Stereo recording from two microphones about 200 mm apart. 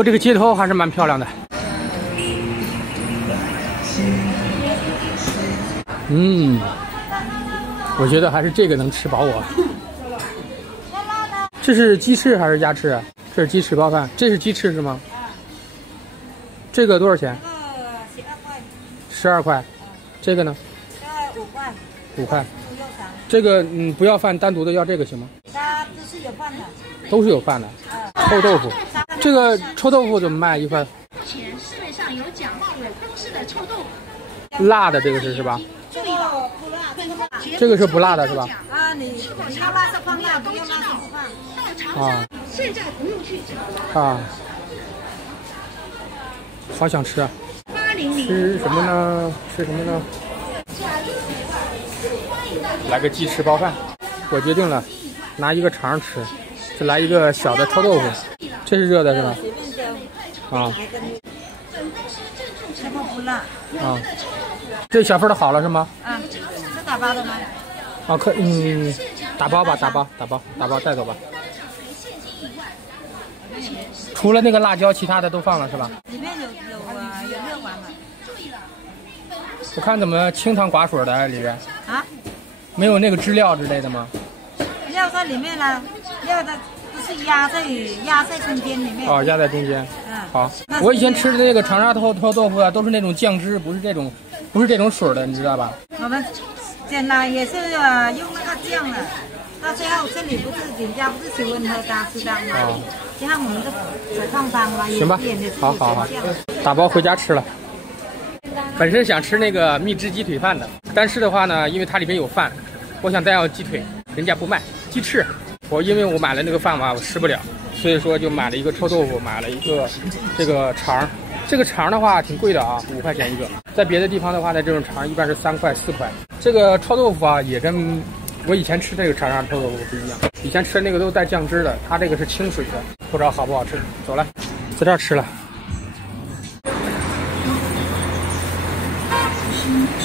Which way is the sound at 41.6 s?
55° left (ahead or behind).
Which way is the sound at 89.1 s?
35° right (ahead or behind).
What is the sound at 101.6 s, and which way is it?
A woman's voice, 55° left (ahead or behind).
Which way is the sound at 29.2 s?
25° right (ahead or behind).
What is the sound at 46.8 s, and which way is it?
Speech, 30° right (ahead or behind).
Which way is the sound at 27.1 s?
25° right (ahead or behind).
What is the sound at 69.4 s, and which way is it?
Speech, 35° right (ahead or behind).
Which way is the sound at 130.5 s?
10° right (ahead or behind).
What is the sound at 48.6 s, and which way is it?
Speech, 20° right (ahead or behind).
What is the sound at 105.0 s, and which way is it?
Speech, 25° right (ahead or behind).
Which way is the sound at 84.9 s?
Centre (ahead or behind).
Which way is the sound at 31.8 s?
55° left (ahead or behind).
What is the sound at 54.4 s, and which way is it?
Speech, 20° right (ahead or behind).